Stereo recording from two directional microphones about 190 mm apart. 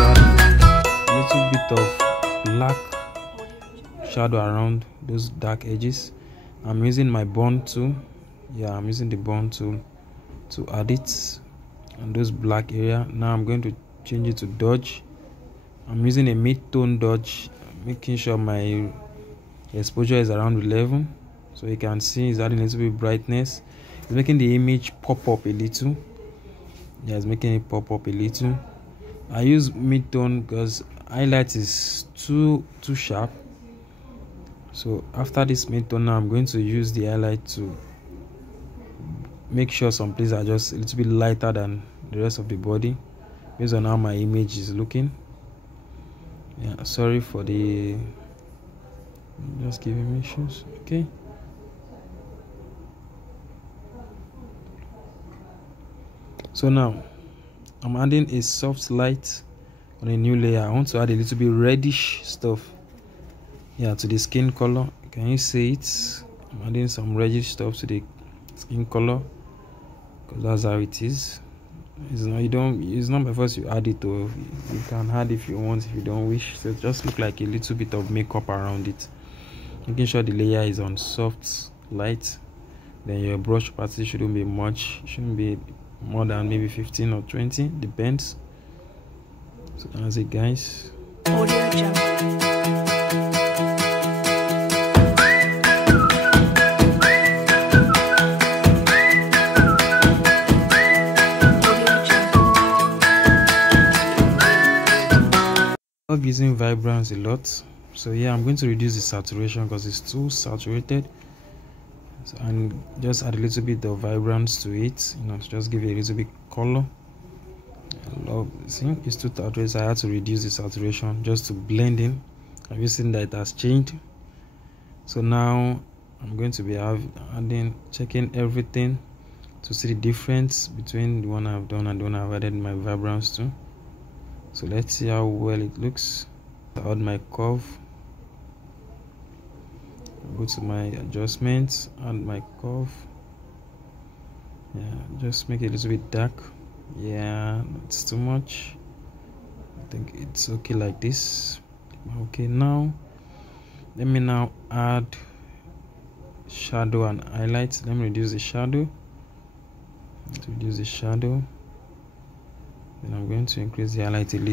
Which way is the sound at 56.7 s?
15° left (ahead or behind).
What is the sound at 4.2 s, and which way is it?
Speech, 10° left (ahead or behind).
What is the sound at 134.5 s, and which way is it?
Speech, 10° left (ahead or behind).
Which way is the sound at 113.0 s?
5° left (ahead or behind).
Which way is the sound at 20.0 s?
10° left (ahead or behind).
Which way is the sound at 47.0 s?
10° left (ahead or behind).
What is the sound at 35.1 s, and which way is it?
Speech, 10° left (ahead or behind).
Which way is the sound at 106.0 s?
10° left (ahead or behind).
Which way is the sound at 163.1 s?
5° left (ahead or behind).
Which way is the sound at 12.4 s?
15° left (ahead or behind).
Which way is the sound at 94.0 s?
Centre (ahead or behind).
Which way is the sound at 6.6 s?
10° left (ahead or behind).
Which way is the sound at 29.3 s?
10° left (ahead or behind).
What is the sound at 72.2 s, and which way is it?
Speech, 10° left (ahead or behind).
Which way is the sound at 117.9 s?
10° left (ahead or behind).